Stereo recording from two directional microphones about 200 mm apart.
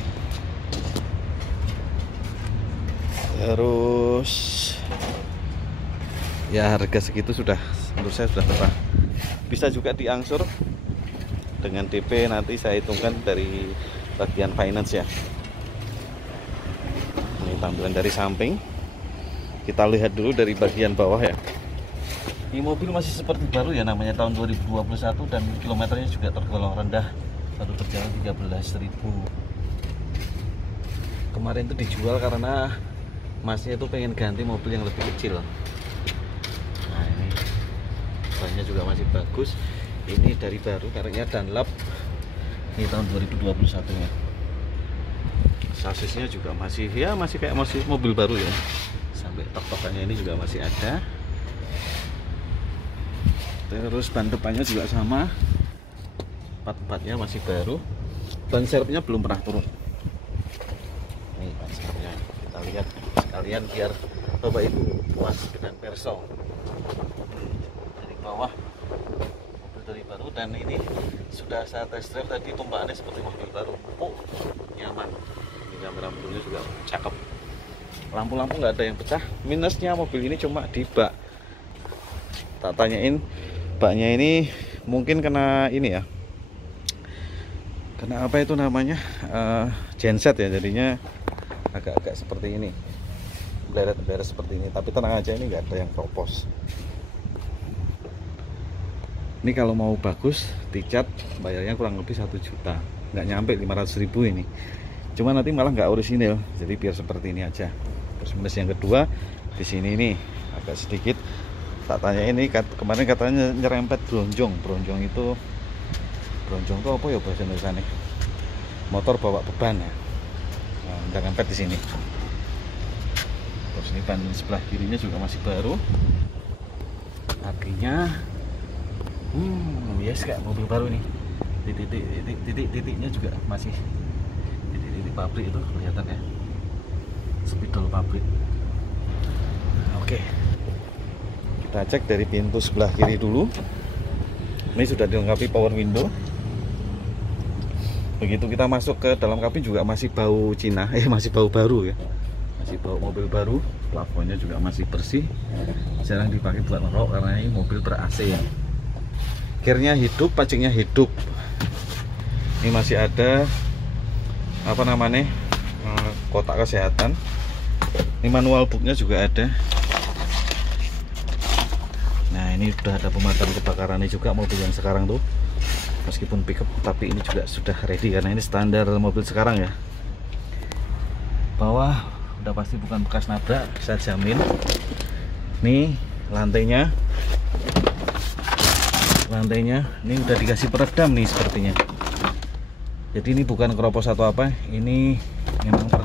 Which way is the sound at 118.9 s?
10° right (ahead or behind).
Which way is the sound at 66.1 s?
Centre (ahead or behind).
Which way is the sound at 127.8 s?
5° right (ahead or behind).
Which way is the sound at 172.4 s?
10° right (ahead or behind).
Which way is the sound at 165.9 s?
5° right (ahead or behind).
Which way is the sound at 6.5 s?
Centre (ahead or behind).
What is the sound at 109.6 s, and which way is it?
Speech, 10° right (ahead or behind).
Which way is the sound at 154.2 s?
15° right (ahead or behind).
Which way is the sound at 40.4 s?
Centre (ahead or behind).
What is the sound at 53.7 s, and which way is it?
Speech, 5° right (ahead or behind).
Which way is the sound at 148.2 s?
5° right (ahead or behind).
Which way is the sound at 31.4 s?
10° right (ahead or behind).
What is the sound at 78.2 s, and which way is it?
Speech, 5° left (ahead or behind).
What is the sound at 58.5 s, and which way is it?
Speech, 20° right (ahead or behind).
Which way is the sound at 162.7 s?
10° right (ahead or behind).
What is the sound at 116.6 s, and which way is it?
Speech, 10° right (ahead or behind).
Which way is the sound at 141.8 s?
10° right (ahead or behind).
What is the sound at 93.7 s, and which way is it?
Speech, 15° right (ahead or behind).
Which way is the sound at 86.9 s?
Centre (ahead or behind).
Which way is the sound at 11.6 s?
5° right (ahead or behind).